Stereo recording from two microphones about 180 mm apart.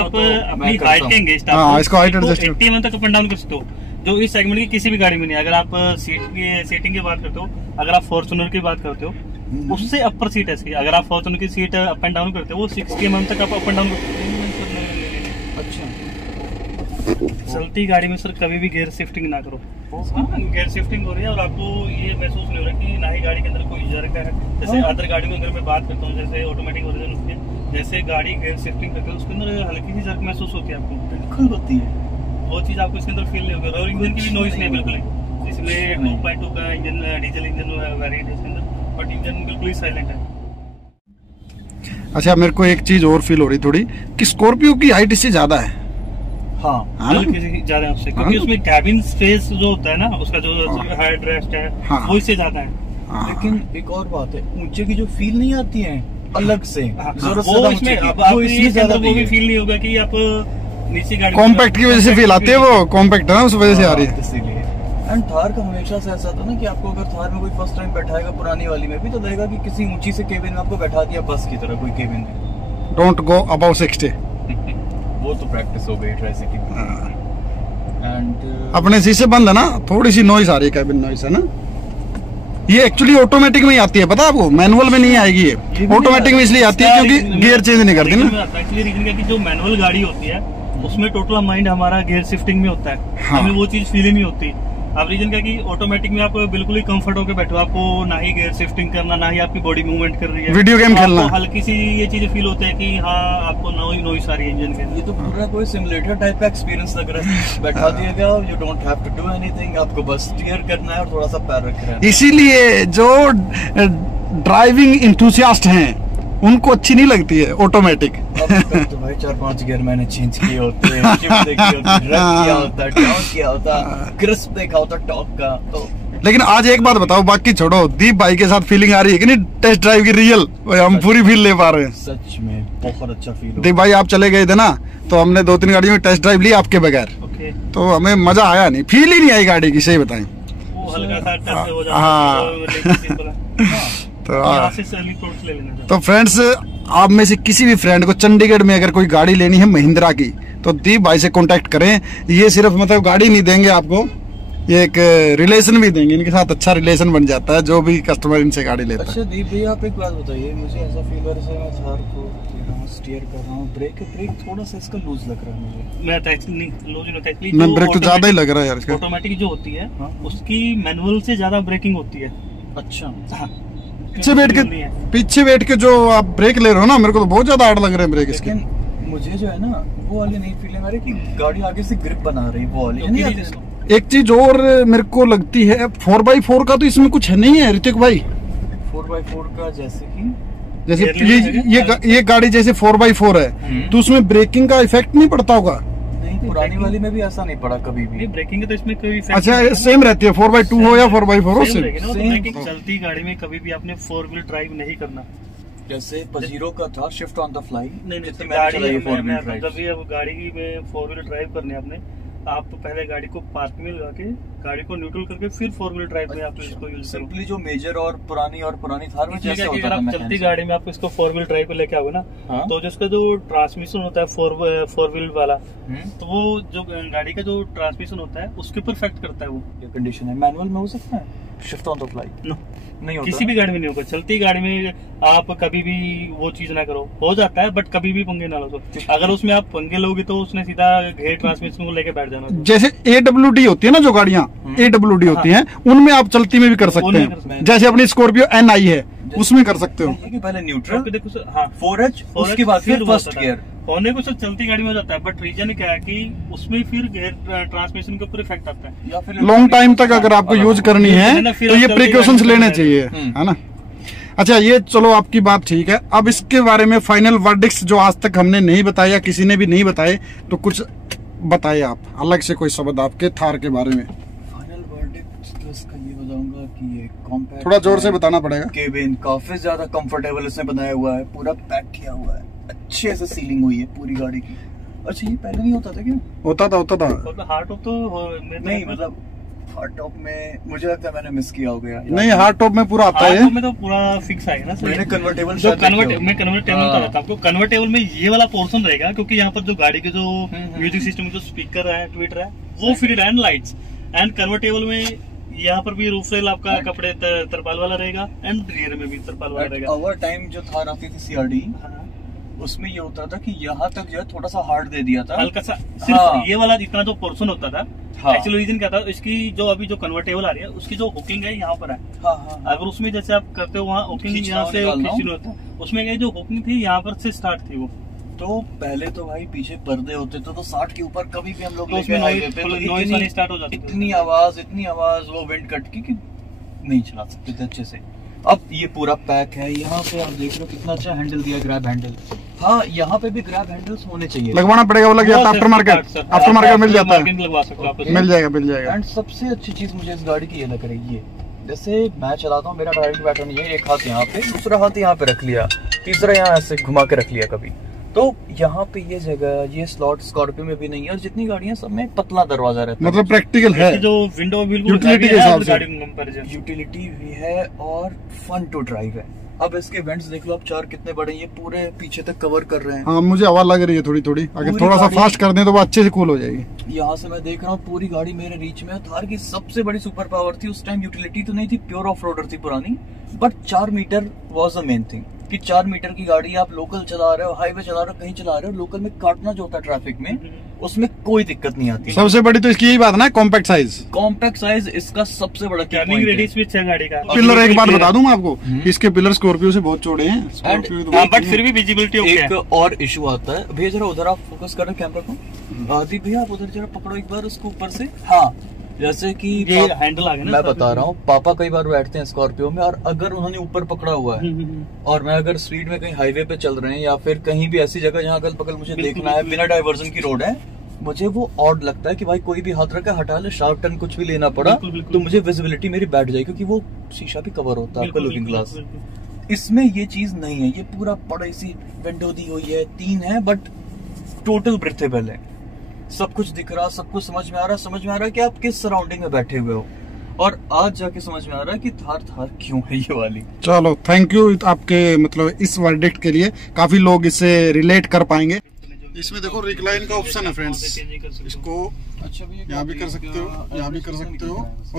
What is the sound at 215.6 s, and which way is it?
Speech, 45° left (ahead or behind).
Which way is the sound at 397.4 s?
10° left (ahead or behind).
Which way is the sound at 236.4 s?
50° left (ahead or behind).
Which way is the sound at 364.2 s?
65° left (ahead or behind).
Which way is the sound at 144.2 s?
Centre (ahead or behind).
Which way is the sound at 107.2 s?
10° left (ahead or behind).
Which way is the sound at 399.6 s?
15° right (ahead or behind).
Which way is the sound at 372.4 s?
55° right (ahead or behind).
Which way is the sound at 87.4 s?
15° left (ahead or behind).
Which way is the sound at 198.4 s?
65° left (ahead or behind).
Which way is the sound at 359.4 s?
5° right (ahead or behind).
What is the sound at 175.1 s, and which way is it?
A man's voice, centre (ahead or behind).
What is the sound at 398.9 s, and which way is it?
Speech, 10° left (ahead or behind).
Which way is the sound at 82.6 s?
10° left (ahead or behind).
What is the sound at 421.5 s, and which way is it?
A man's voice, 50° right (ahead or behind).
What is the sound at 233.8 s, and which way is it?
Speech, 60° left (ahead or behind).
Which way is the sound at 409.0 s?
45° right (ahead or behind).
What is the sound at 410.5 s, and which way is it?
A man's voice, 70° right (ahead or behind).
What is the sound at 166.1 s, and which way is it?
Speech, 65° left (ahead or behind).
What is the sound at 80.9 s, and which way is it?
Speech, 20° right (ahead or behind).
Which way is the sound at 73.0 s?
10° left (ahead or behind).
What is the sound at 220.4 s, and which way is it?
Speech, 45° left (ahead or behind).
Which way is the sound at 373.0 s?
10° right (ahead or behind).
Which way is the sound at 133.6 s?
5° left (ahead or behind).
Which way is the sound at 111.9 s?
Centre (ahead or behind).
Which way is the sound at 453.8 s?
55° right (ahead or behind).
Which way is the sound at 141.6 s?
5° left (ahead or behind).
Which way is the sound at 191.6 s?
Centre (ahead or behind).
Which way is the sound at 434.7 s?
5° right (ahead or behind).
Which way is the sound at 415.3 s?
65° right (ahead or behind).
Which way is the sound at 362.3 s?
Centre (ahead or behind).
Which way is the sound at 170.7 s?
35° left (ahead or behind).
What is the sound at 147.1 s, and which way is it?
A man's voice, 10° left (ahead or behind).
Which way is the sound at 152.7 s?
35° left (ahead or behind).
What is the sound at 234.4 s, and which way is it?
Speech, 45° left (ahead or behind).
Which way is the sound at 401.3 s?
20° left (ahead or behind).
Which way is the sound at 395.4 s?
5° left (ahead or behind).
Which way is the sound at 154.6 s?
15° left (ahead or behind).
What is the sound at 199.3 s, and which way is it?
Speech, 10° left (ahead or behind).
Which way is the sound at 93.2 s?
10° left (ahead or behind).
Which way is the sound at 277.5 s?
5° right (ahead or behind).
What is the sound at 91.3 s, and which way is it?
A man's voice, 15° left (ahead or behind).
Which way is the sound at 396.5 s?
65° left (ahead or behind).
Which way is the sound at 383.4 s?
15° right (ahead or behind).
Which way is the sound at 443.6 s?
Centre (ahead or behind).